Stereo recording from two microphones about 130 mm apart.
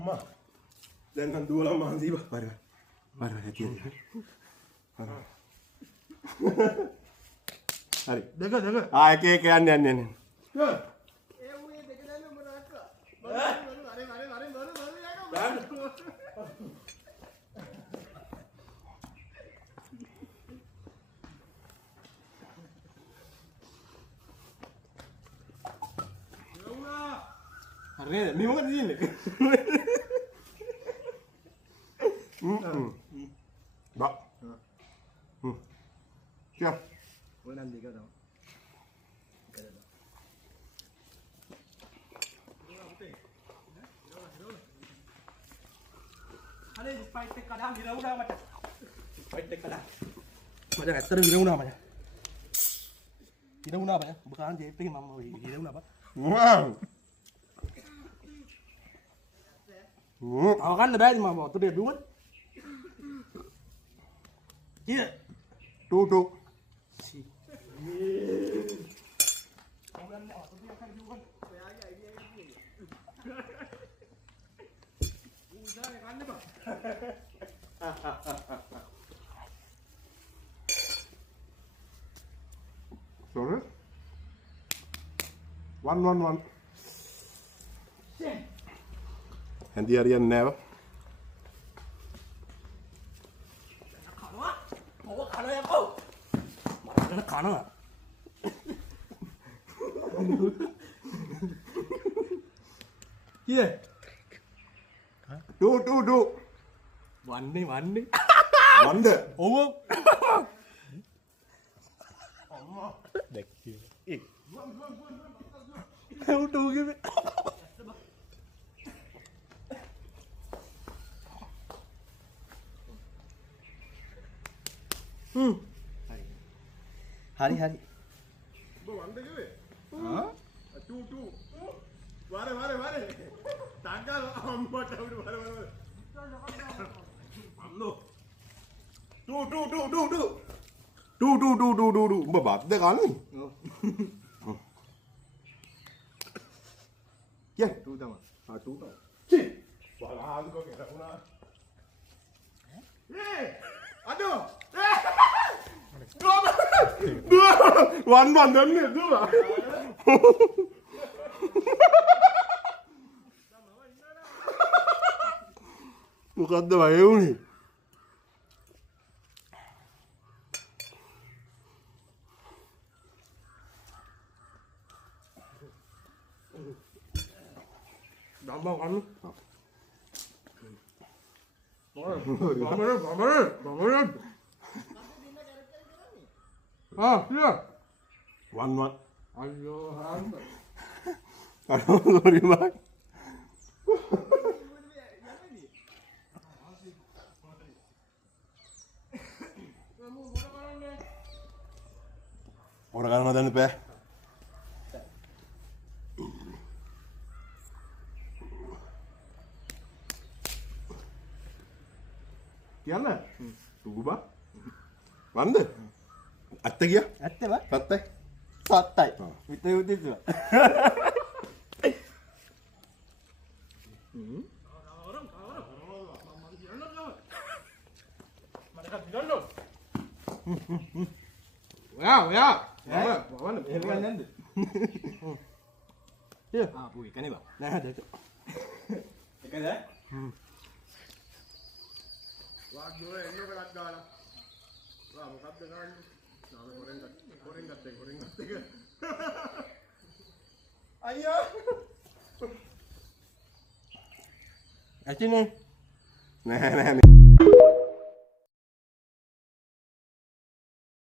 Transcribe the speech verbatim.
අම්මා දැන් නම් දුවලා මහන්සි බා. මර මර මර ඇති ඇති. හරි. දෙක දෙක. ආ එක එක යන්න යන්න යන්න. ඒ උනේ දෙක දැන් මම රාක්කා. අरे අरे අरे මරු මරු යනවා. අरे මේ මොකද තියෙන්නේ? හ්ම් බා හ්ම් කියා වුණා දෙක තමයි කරලා අනේ ස්පයිට් එක කඩා විරවුණා මට ස්පයිට් එක කඩා මට ඇත්තට විරවුණා මට විරවුණා බෑ ඔබ කාන් ජේප් එකේ මම විරවුණා බා වව් අව ගන්න බෑද මම ඔතට දුවන කිය ටූ ටූ සී අව ගන්න ඔතට යකන් දුවන ඔයාගේ අයිඩියා එක නේ උදානේ ගන්න බා sorry one one one Handy harian nෑව. කනවා. ඔව කන යකෝ. මට කනවා. කියේ? ඩෝ ඩෝ ඩෝ. වන්නේ වන්නේ. වන්ද. ඔව්. අම්මා. දැක්කේ. ඒ. උඩ උගේ. Hmm. Hari. Hari hari. Bo wanda kiwe? Ha? Tu tu. Ware ware ware. Tanggal amma tawdu ware ware. Amno. Tu tu tu tu tu. Tu tu tu tu tu tu. Umba badda ganni. Oh. Ya, tu tama. Ha tu tama. Chi. Wala hadu ko keruna. Eh. Aduh. Dua, dua, one one dan ni dua. Bukan dah bayar ni. Dambang kan? Bangun, bangun, bangun. Ah, ya. One one. Ayo, ham. Aduh, sorry bang. Orang kan ada ni pe. Kiana? Tunggu ba? Mana? Atta gya? Atta ba? Sattai. Sattai. Vitay uti tu. Hmm. Orang, orang. Mama jalan jalan. Mereka jalan. Ya, ya. Mama, mama ni. Ini kan nanti. Ya. Ah, bu ikan ni ba? Nah, ada tu. Ikan dah? Hmm. Wah, dua ini berat dah. Wah, bukan dengan. Nah, goreng kat, goreng kat, goreng kat. Ayah. Aci ni. Nah, nah, ni.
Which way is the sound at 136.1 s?
10° left (ahead or behind).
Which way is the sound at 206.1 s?
20° left (ahead or behind).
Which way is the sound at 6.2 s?
20° left (ahead or behind).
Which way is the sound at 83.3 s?
25° left (ahead or behind).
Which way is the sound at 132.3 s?
15° left (ahead or behind).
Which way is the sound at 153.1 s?
15° left (ahead or behind).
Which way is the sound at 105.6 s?
25° left (ahead or behind).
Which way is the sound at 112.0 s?
25° left (ahead or behind).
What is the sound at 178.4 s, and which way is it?
Speech, 20° left (ahead or behind).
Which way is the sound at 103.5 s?
20° left (ahead or behind).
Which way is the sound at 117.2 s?
Centre (ahead or behind).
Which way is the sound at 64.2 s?
15° left (ahead or behind).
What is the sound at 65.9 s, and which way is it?
Speech, 30° left (ahead or behind).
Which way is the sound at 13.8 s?
15° left (ahead or behind).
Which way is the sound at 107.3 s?
20° left (ahead or behind).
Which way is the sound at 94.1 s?
15° left (ahead or behind).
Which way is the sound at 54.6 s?
45° right (ahead or behind).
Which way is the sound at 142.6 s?
25° left (ahead or behind).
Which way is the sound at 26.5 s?
15° left (ahead or behind).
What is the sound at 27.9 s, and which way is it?
Speech, 20° left (ahead or behind).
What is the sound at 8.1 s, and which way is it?
A man's voice, 20° left (ahead or behind).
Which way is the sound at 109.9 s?
15° left (ahead or behind).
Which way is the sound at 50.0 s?
10° right (ahead or behind).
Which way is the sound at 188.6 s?
25° left (ahead or behind).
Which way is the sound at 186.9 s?
20° left (ahead or behind).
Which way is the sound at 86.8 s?
20° left (ahead or behind).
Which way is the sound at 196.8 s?
30° left (ahead or behind).